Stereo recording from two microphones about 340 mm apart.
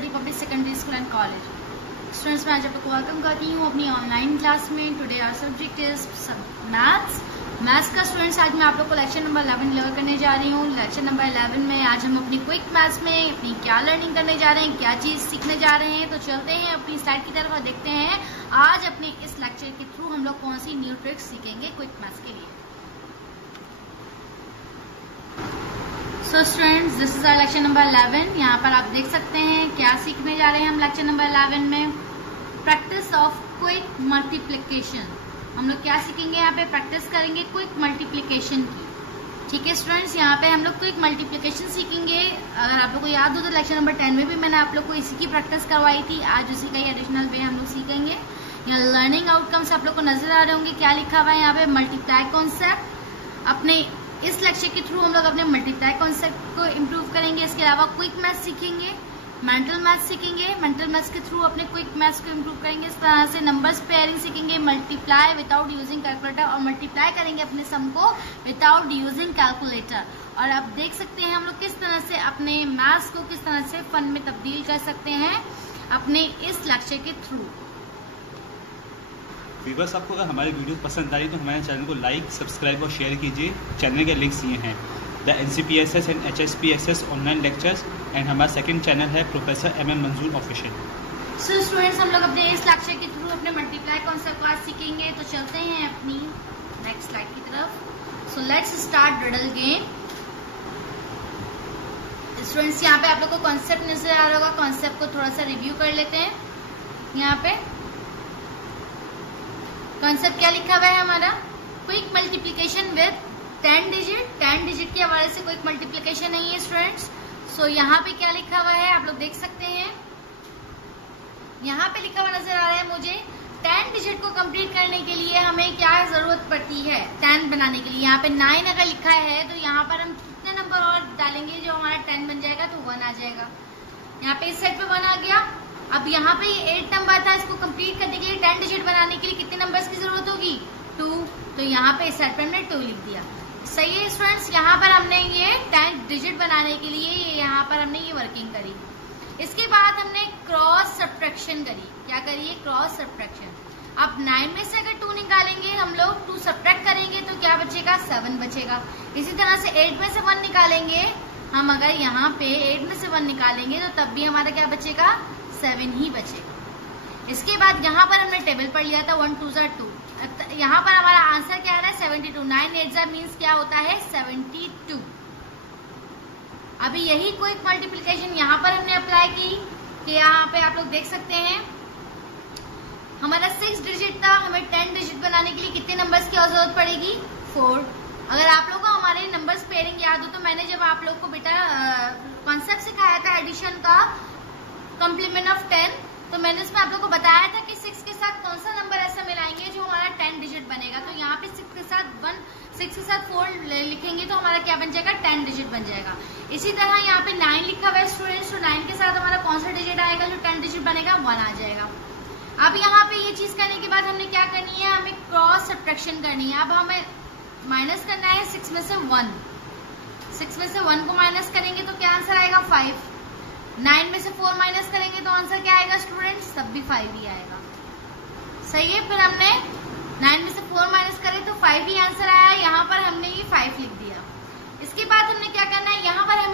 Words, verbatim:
Public secondary school and college students, मैं आज आपको वेलकम करती हूँ अपनी ऑनलाइन क्लास में। Today our subject is maths. Maths का स्टूडेंट्स आज मैं आप लोग को लेक्चर नंबर इलेवन लेकर करने जा रही हूँ। लेक्चर नंबर इलेवन में आज हम अपनी क्विक मैथ्स में अपनी क्या लर्निंग करने जा रहे हैं, क्या चीज़ सीखने जा रहे हैं। तो चलते हैं अपनी स्लाइड की तरफ और देखते हैं आज अपने इस लेक्चर के थ्रू हम लोग कौन सी न्यू ट्रिक्स सीखेंगे क्विक मैथ्स के लिए। So students, this is our lecture number eleven. यहाँ पर आप देख सकते हैं क्या सीखने जा रहे हैं हम लेक्चर नंबर इलेवन में। Practice of quick multiplication. हम लोग क्या सीखेंगे, यहाँ पे प्रैक्टिस करेंगे क्विक मल्टीप्लिकेशन की। ठीक है स्टूडेंट्स, यहाँ पे हम लोग क्विक मल्टीप्लिकेशन सीखेंगे। अगर आप लोग को याद हो तो लेक्चर नंबर टेन में भी मैंने आप लोग को इसी की प्रैक्टिस करवाई थी। आज उसी का ही एडिशनल वे हम लोग सीखेंगे। यहाँ लर्निंग आउटकम्स आप लोग को नजर आ रहे होंगे, क्या लिखा हुआ है यहाँ पे, मल्टीप्लाई कॉन्सेप्ट। अपने इस लेक्चर के थ्रू हम लोग अपने मल्टीप्लाई कॉन्सेप्ट को इम्प्रूव करेंगे। इसके अलावा क्विक मैथ्स सीखेंगे, मेंटल मैथ्स सीखेंगे। मेंटल मैथ्स के थ्रू अपने क्विक मैथ्स को इम्प्रूव करेंगे। इस तरह से नंबर्स पेयरिंग सीखेंगे, मल्टीप्लाई विदाउट यूजिंग कैलकुलेटर, और मल्टीप्लाई करेंगे अपने सम को विदाउट यूजिंग कैलकुलेटर। और आप देख सकते हैं हम लोग किस तरह से अपने मैथ्स को किस तरह से फन में तब्दील कर सकते हैं अपने इस लेक्चर के थ्रू। व्यूअर्स, आपको अगर हमारी वीडियो पसंद आई तो हमारे चैनल को लाइक, सब्सक्राइब और शेयर कीजिए। चैनल के लिंक्स ये हैं, the N C P S S and H S P S S online lectures, and हमारा सेकंड चैनल है प्रोफेसर एम एम मंजूर ऑफिशियल। सो स्टूडेंट्स, हम लोग अपने इस लेक्चर के थ्रू अपने मल्टीप्लाई कॉन्सेप्ट को आज सीखेंगे। तो चलते हैं अपनी नेक्स्ट स्लाइड की तरफ। So let's start riddle game. Students, यहाँ पे आप लोग को कॉन्सेप्ट नजर आ रहा होगा। कॉन्सेप्ट को थोड़ा सा रिव्यू कर लेते हैं। यहाँ पे कॉन्सेप्ट क्या लिखा हुआ है हमारा, quick multiplication with ten digit. Ten digit के हवाले से क्विक मल्टीप्लिकेशन नहीं है स्टूडेंट्स। सो यहाँ पे क्या लिखा हुआ है आप लोग देख सकते हैं। यहाँ पे लिखा हुआ नजर आ रहा है मुझे, टेन डिजिट को कंप्लीट करने के लिए हमें क्या जरूरत पड़ती है टेन बनाने के लिए। यहाँ पे नाइन अगर लिखा है तो यहाँ पर हम कितने नंबर और डालेंगे जो हमारा टेन बन जाएगा, तो वन आ जाएगा। यहाँ पे इस साइड पे वन आ गया। अब यहाँ पे ये एट नंबर था, इसको कंप्लीट करने के लिए टेन डिजिट बनाने के लिए कितने नंबर्स की जरूरत होगी, टू। तो यहाँ पे इस साइड पे हमने टू लिख दिया। सही है स्टूडेंट्स, यहाँ पर हमने ये टेन डिजिट बनाने के लिए ये यहाँ पर हमने ये वर्किंग करी। इसके बाद हमने क्रॉस सब्ट्रैक्शन करी। क्या करिए, क्रॉस सब्ट्रैक्शन। अब नाइन में से अगर टू निकालेंगे हम लोग, टू सब्ट्रैक्ट करेंगे तो क्या बचेगा, सेवन बचेगा। इसी तरह से एट में से वन निकालेंगे हम, अगर यहाँ पे एट में से वन निकालेंगे तो तब भी हमारा क्या बचेगा, सेवन ही बचेगा। इसके बाद यहाँ पर हमने टेबल पढ़ लिया था, वन टू जार टू। यहाँ पर हमारा आंसर क्या आ रहा है, seventy two. Nine eight jar means क्या होता है, सेवेंटी टू। अभी यही क्विक मल्टीप्लिकेशन यहाँ पर हमने अप्लाई की कि यहाँ पे आप लोग देख सकते हैं हमारा सिक्स डिजिट था, हमें टेन डिजिट बनाने के लिए कितने नंबर्स की जरूरत पड़ेगी, फोर। अगर आप लोगों को हमारे नंबर्स पेयरिंग याद हो तो मैंने जब आप लोग को बेटा कॉन्सेप्ट सिखाया था एडिशन का, कॉम्प्लीमेंट ऑफ टेन, तो मैंने इसमें आप लोग को बताया था कि सिक्स के साथ कौन सा नंबर ऐसा मिलाएंगे जो हमारा टेन डिजिट बनेगा। तो यहाँ पे सिक्स के साथ वन, सिक्स के साथ फोर लिखेंगे तो हमारा क्या बन जाएगा, टेन डिजिट बन जाएगा। इसी तरह यहाँ पे नाइन लिखा हुआ है स्टूडेंट्स, तो नाइन के साथ हमारा कौन सा डिजिट आएगा जो टेन डिजिट बनेगा, वन आ जाएगा। अब यहाँ पे ये चीज करने के बाद हमने क्या करनी है, हमें क्रॉस सब्ट्रैक्शन करनी है। अब हमें माइनस करना है सिक्स में से वन। सिक्स में से वन को माइनस करेंगे तो क्या आंसर आएगा, फाइव। नाइन में से फोर माइनस करेंगे तो आंसर क्या आएगा स्टूडेंट्स, तब भी फाइव ही आएगा। सही है, फिर हमने नाइन में से फोर माइनस करे तो फाइव ही आंसर आया। यहाँ पर हमने ये फाइव लिख दिया। इसके बाद हमने क्या करना है, यहाँ पर हमें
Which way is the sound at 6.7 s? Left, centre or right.
Right.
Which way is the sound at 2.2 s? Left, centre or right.
Right.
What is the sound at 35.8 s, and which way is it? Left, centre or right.
A woman's voice, right.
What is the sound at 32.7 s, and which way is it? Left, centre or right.
A woman's voice, right.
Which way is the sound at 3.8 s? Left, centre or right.
Right.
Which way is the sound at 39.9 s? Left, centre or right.
Right.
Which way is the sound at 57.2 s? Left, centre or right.
Right.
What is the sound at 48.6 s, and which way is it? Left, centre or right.
A woman's voice, right.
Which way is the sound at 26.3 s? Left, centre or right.
Right.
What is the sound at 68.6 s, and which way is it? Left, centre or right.
A woman's voice, right.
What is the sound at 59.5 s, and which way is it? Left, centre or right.
A woman's voice, right.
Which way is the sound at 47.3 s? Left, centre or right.
Right.